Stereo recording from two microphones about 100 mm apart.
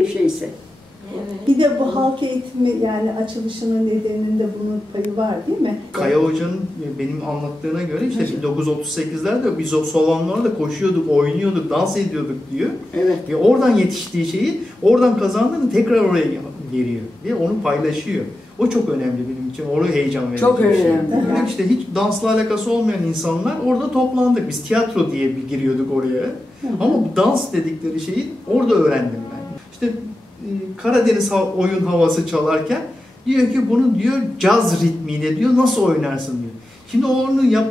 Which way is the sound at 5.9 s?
Centre (ahead or behind).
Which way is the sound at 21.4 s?
5° right (ahead or behind).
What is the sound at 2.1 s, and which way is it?
A woman's voice, 55° right (ahead or behind).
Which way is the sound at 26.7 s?
5° right (ahead or behind).